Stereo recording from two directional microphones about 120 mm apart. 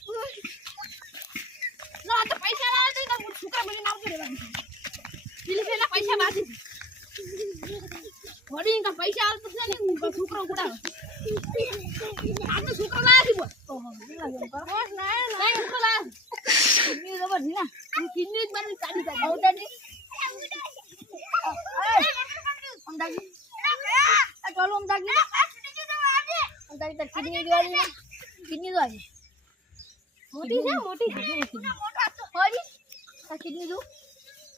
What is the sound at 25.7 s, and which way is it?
Children playing, 20° right (ahead or behind).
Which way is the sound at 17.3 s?
10° left (ahead or behind).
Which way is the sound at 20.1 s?
90° right.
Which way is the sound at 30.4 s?
15° left (ahead or behind).